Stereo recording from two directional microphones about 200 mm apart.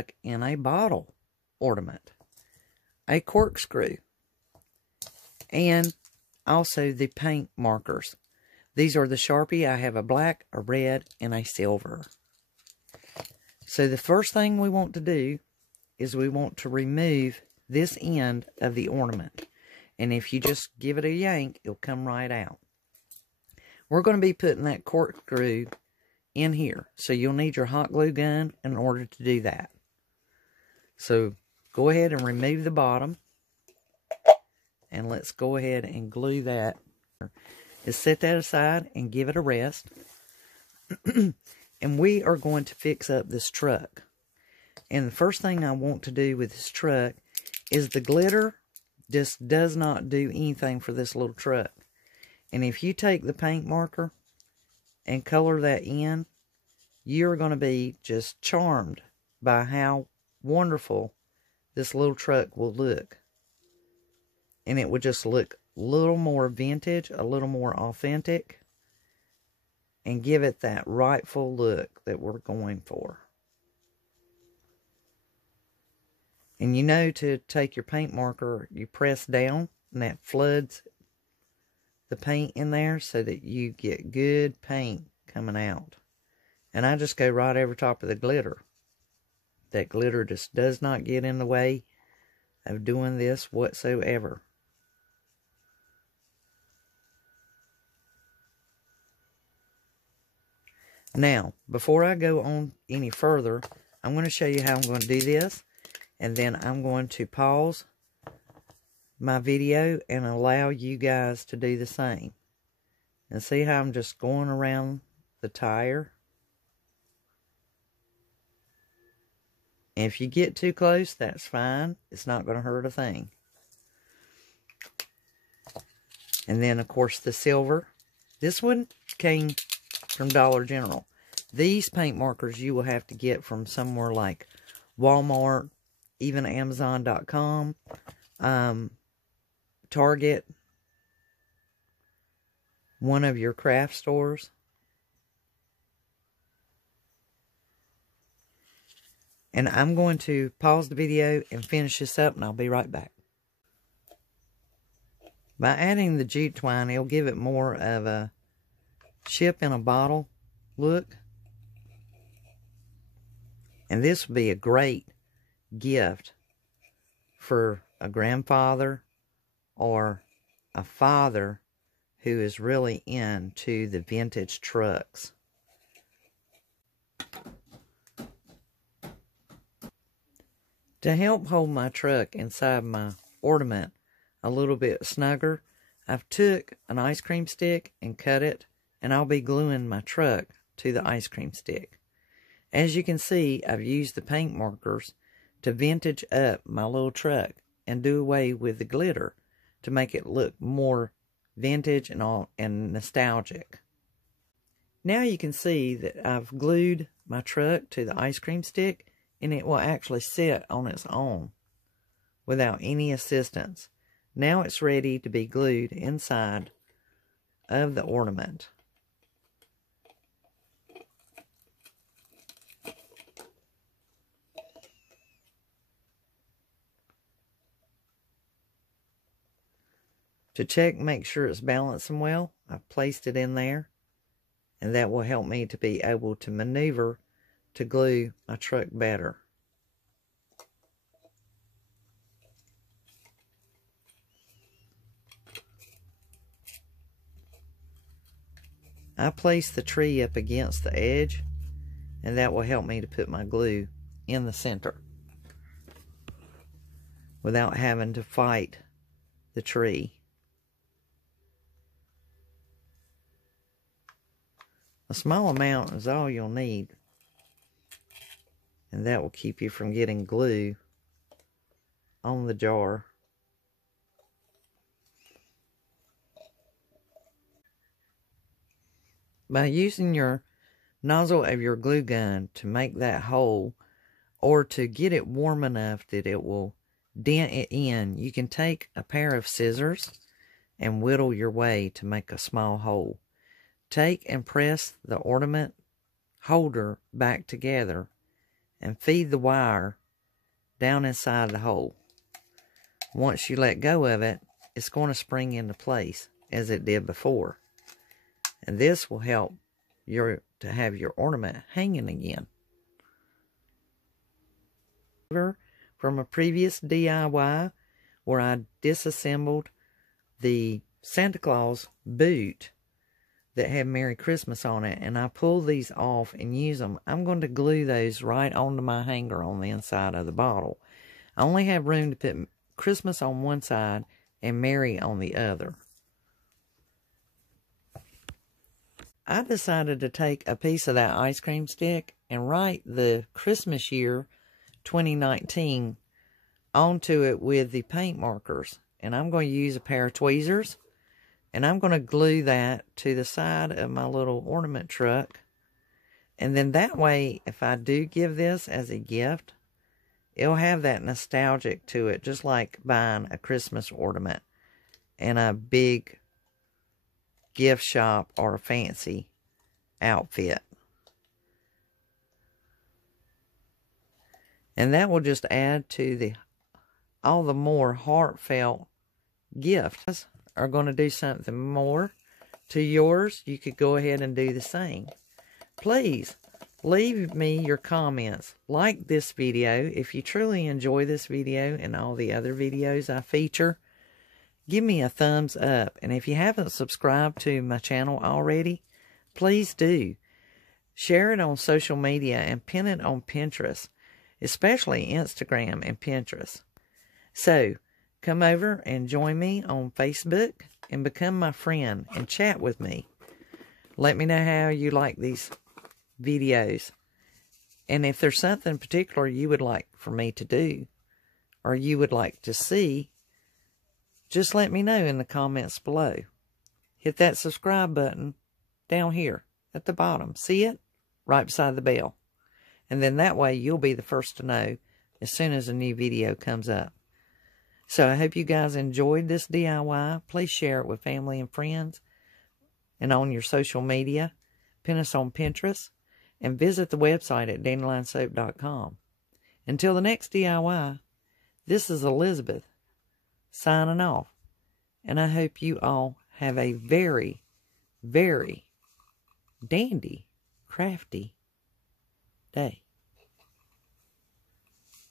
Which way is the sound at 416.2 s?
50° left (ahead or behind).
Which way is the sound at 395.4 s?
45° left (ahead or behind).